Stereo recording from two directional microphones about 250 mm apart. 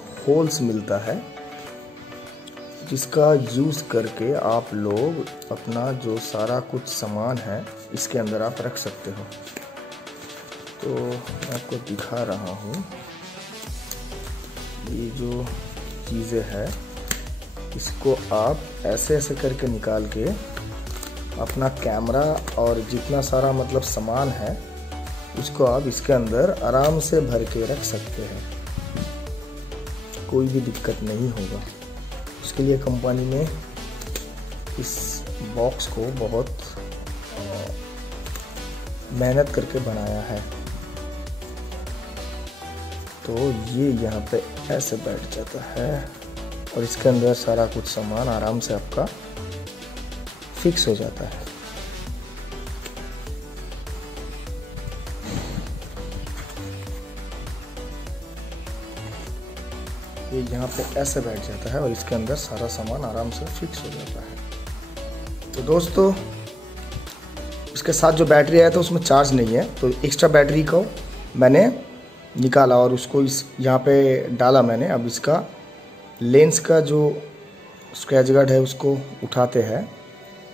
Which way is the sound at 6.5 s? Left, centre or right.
Centre.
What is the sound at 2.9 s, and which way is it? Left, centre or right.
Speech, centre.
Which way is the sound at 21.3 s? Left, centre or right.
Centre.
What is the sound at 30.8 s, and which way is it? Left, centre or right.
Speech, centre.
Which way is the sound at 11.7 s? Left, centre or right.
Centre.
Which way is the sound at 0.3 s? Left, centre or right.
Centre.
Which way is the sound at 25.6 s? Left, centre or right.
Centre.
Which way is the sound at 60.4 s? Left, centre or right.
Centre.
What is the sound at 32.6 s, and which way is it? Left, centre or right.
Speech, centre.